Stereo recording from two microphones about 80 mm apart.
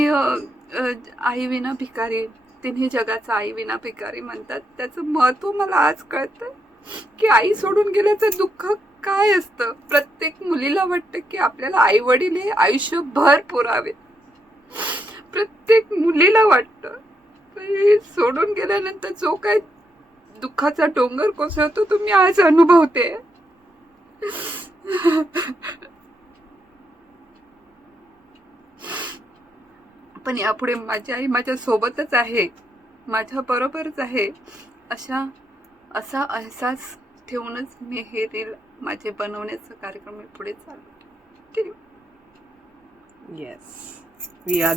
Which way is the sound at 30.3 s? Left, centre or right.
Right.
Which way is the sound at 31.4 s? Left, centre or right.
Centre.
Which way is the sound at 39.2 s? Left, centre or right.
Right.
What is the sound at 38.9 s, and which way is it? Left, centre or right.
Speech, right.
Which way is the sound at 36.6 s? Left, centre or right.
Right.